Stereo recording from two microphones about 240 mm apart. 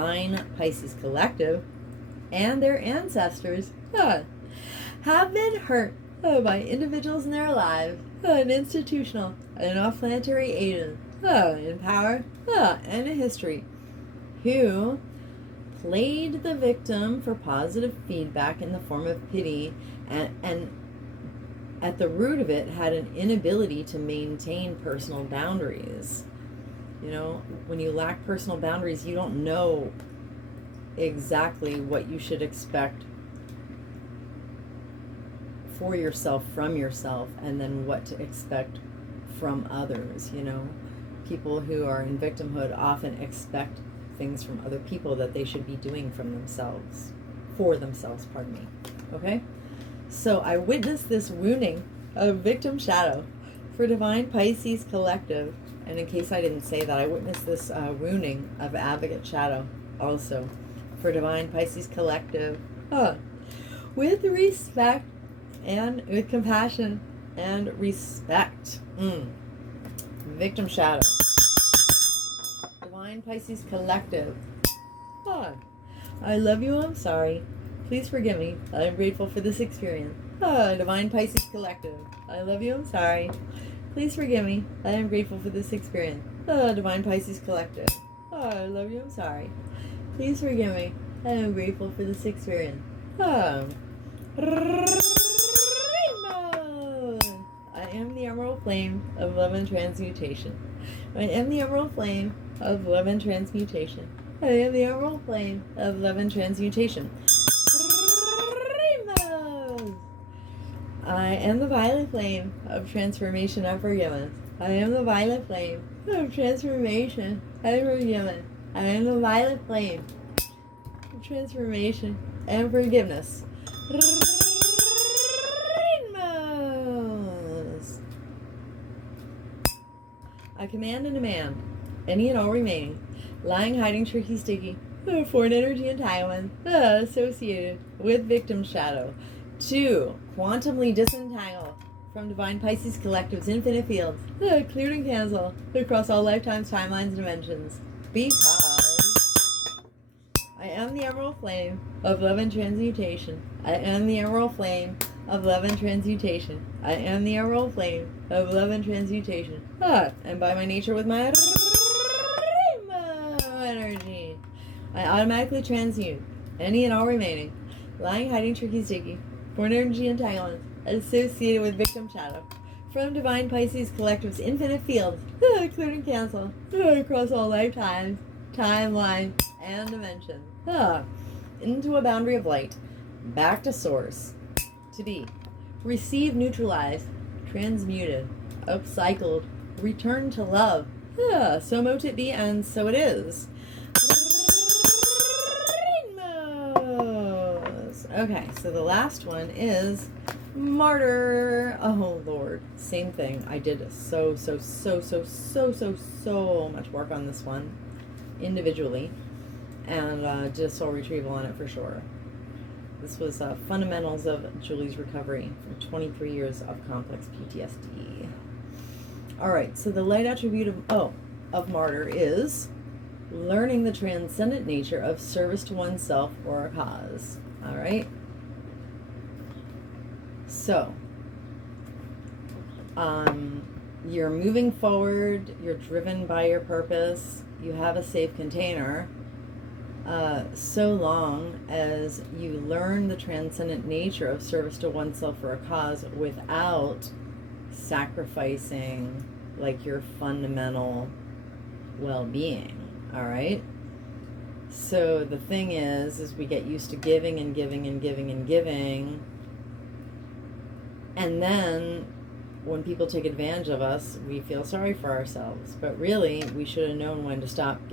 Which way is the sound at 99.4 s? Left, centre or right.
Right.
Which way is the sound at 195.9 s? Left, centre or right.
Right.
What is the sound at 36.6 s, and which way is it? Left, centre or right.
Speech, right.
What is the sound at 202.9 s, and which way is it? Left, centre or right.
Speech, right.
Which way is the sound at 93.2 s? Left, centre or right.
Right.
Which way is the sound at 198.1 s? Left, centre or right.
Right.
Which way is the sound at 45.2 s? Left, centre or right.
Right.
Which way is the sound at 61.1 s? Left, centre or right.
Right.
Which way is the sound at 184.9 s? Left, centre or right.
Right.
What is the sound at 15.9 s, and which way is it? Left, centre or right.
A woman's voice, right.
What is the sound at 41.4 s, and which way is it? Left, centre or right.
Speech, right.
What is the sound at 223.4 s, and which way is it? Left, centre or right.
A woman's voice, right.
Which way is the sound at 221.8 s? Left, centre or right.
Right.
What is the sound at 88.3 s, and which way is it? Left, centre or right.
A woman's voice, right.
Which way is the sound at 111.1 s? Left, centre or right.
Right.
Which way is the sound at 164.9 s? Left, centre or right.
Right.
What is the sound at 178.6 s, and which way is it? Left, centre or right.
A woman's voice, right.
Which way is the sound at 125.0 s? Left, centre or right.
Right.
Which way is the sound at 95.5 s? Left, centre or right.
Right.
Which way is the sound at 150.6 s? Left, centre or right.
Right.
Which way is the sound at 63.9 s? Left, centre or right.
Right.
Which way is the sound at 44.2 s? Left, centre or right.
Right.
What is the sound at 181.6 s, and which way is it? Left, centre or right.
A woman's voice, right.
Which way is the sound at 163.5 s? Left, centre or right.
Right.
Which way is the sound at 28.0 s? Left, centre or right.
Right.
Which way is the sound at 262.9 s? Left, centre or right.
Right.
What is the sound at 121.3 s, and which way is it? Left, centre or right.
A woman's voice, right.